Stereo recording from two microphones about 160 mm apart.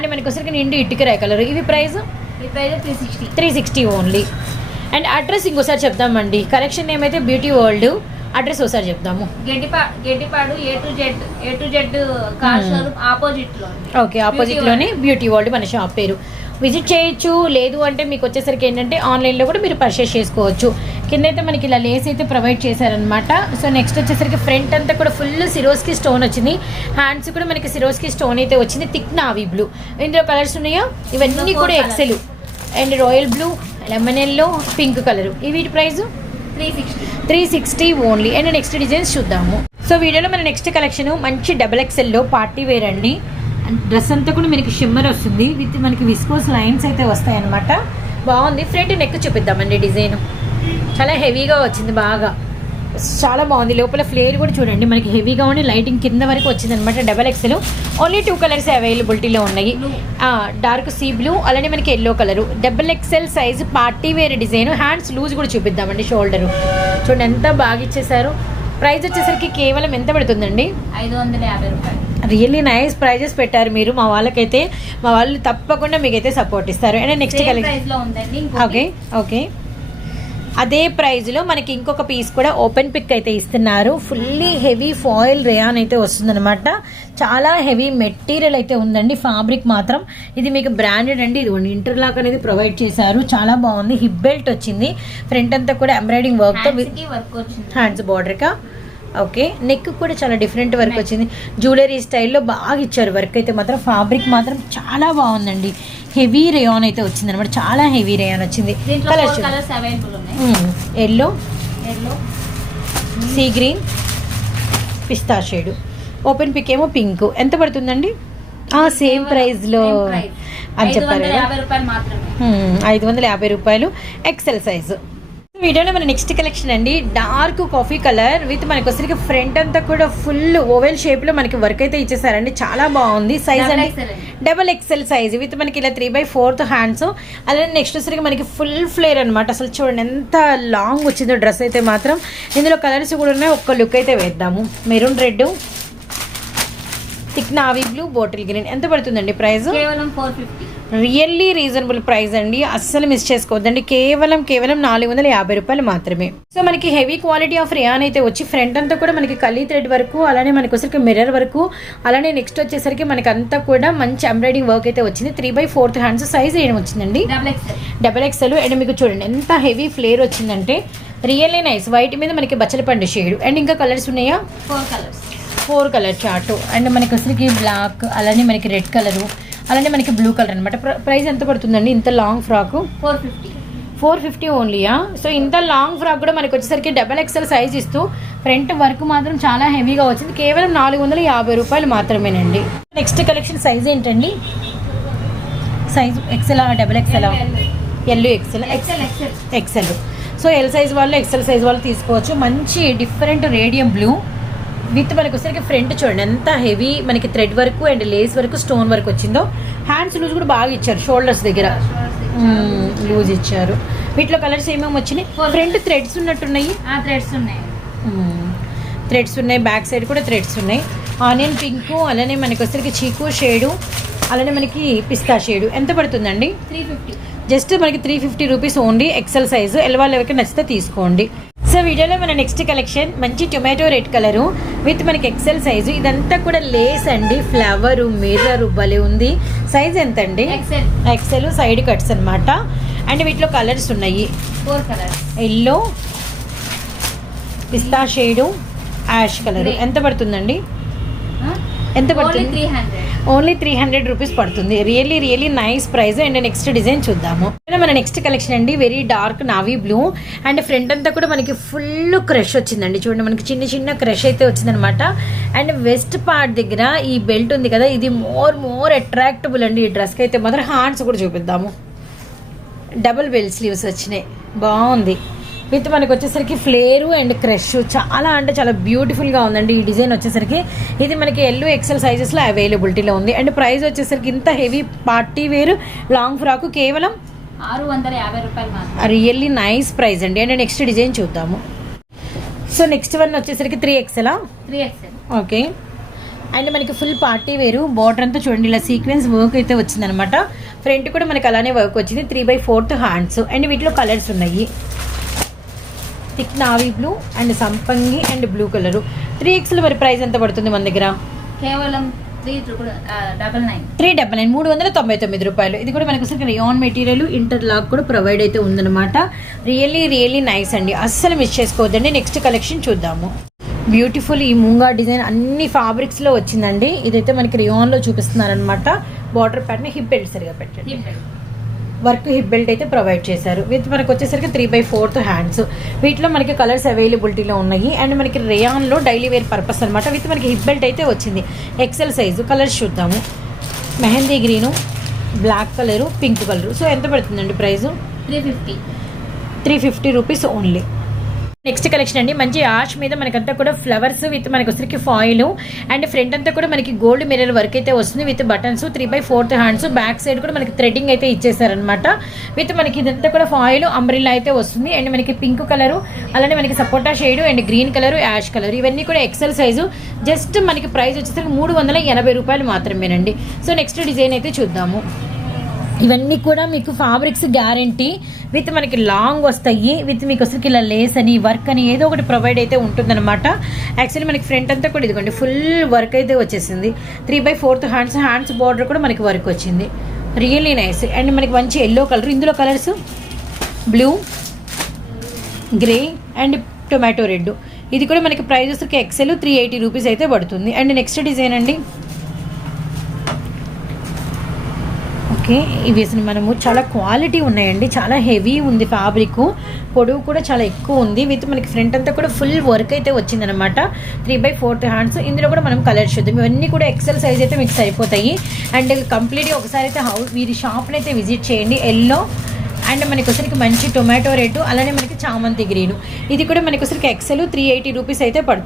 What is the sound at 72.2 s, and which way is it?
A woman's voice, centre (ahead or behind).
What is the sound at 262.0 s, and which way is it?
A woman's voice, 5° right (ahead or behind).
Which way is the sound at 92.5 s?
25° left (ahead or behind).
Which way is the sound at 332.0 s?
20° right (ahead or behind).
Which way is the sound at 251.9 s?
5° left (ahead or behind).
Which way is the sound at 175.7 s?
5° left (ahead or behind).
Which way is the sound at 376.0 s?
20° left (ahead or behind).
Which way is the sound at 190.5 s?
5° left (ahead or behind).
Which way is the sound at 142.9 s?
Centre (ahead or behind).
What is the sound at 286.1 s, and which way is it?
Speech, 10° left (ahead or behind).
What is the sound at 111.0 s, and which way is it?
A woman's voice, centre (ahead or behind).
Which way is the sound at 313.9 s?
Centre (ahead or behind).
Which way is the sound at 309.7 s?
5° left (ahead or behind).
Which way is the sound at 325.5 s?
Centre (ahead or behind).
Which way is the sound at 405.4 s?
10° right (ahead or behind).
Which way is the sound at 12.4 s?
Centre (ahead or behind).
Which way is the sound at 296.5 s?
25° left (ahead or behind).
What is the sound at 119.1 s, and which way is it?
A woman's voice, 5° left (ahead or behind).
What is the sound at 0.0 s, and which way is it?
A woman's voice, 5° left (ahead or behind).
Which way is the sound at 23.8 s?
Centre (ahead or behind).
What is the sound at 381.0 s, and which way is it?
A woman's voice, 10° right (ahead or behind).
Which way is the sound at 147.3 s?
10° left (ahead or behind).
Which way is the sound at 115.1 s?
5° left (ahead or behind).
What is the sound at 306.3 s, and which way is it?
A woman's voice, 15° left (ahead or behind).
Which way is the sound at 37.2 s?
Centre (ahead or behind).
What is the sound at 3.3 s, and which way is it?
A woman's voice, 5° left (ahead or behind).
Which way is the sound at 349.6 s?
5° right (ahead or behind).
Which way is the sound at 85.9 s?
20° right (ahead or behind).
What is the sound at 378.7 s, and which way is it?
A woman's voice, centre (ahead or behind).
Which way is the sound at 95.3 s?
Centre (ahead or behind).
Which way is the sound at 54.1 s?
15° left (ahead or behind).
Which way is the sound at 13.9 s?
5° left (ahead or behind).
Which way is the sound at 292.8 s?
10° right (ahead or behind).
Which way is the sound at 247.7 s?
10° left (ahead or behind).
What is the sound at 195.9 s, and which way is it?
A woman's voice, centre (ahead or behind).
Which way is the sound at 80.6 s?
Centre (ahead or behind).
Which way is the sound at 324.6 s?
20° left (ahead or behind).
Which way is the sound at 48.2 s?
5° right (ahead or behind).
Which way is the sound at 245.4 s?
Centre (ahead or behind).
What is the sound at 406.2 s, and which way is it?
A woman's voice, 10° left (ahead or behind).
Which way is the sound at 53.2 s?
20° right (ahead or behind).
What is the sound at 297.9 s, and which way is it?
Speech, 5° left (ahead or behind).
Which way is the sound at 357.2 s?
5° left (ahead or behind).